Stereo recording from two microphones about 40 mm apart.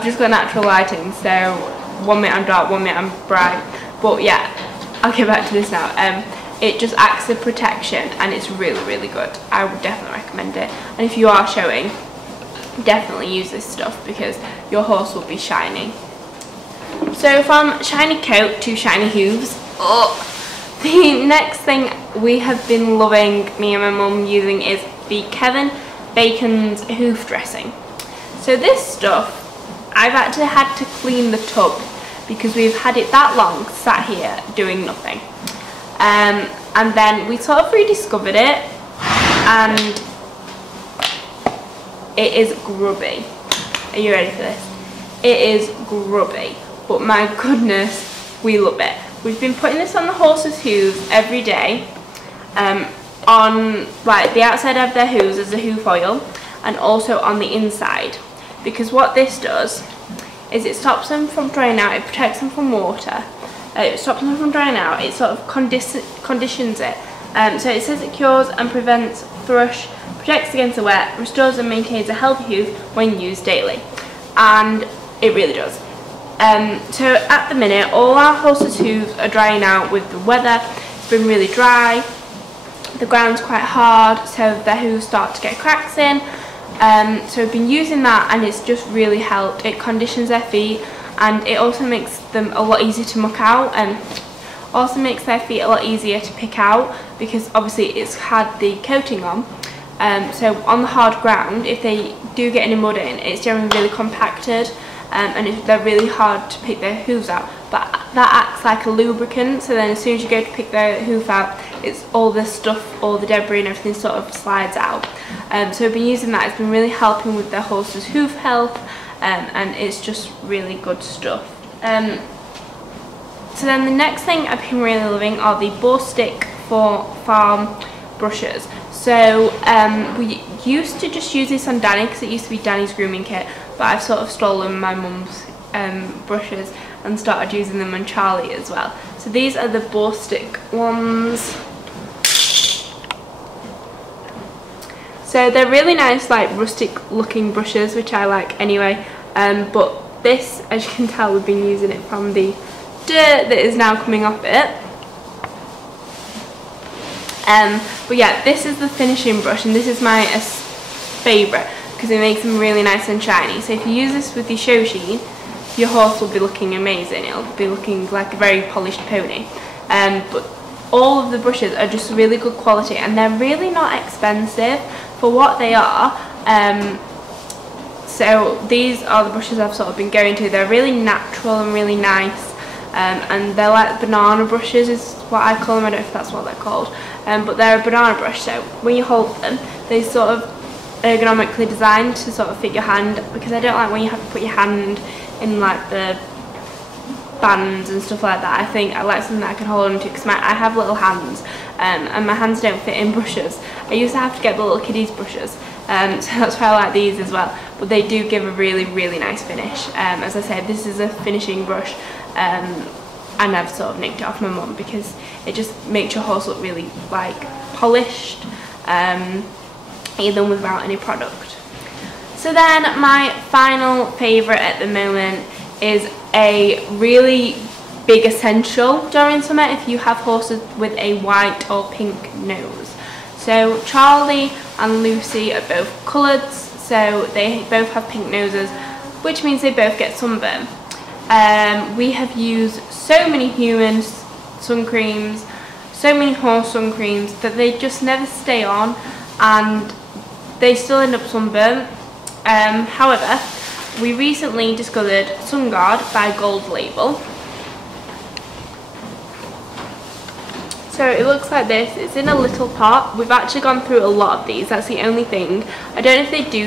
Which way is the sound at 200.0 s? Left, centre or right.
Centre.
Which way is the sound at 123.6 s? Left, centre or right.
Centre.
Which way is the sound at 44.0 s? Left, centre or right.
Centre.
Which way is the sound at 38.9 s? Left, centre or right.
Centre.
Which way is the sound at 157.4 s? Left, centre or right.
Centre.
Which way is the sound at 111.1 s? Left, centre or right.
Centre.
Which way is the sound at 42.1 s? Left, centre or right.
Centre.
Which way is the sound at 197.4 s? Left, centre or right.
Centre.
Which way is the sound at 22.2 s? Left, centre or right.
Centre.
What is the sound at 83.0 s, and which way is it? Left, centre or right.
A woman's voice, centre.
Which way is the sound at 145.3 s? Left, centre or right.
Centre.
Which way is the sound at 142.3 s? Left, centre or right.
Centre.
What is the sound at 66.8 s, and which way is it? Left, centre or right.
A woman's voice, centre.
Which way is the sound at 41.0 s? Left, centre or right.
Centre.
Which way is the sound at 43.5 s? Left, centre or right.
Centre.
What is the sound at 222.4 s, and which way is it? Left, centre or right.
A woman's voice, centre.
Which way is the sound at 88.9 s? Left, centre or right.
Centre.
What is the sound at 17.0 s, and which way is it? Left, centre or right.
A woman's voice, centre.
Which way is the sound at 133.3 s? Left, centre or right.
Centre.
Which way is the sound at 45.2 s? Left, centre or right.
Centre.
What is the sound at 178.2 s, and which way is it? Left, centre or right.
A woman's voice, centre.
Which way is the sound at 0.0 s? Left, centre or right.
Centre.